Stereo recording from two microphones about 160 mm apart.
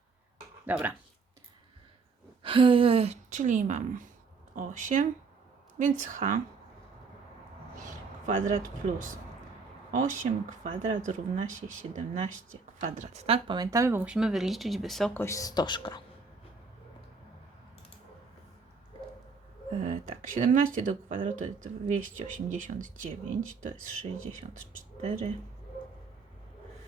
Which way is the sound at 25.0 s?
40° right (ahead or behind).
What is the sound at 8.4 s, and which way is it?
A woman's voice, 55° right (ahead or behind).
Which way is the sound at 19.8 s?
50° right (ahead or behind).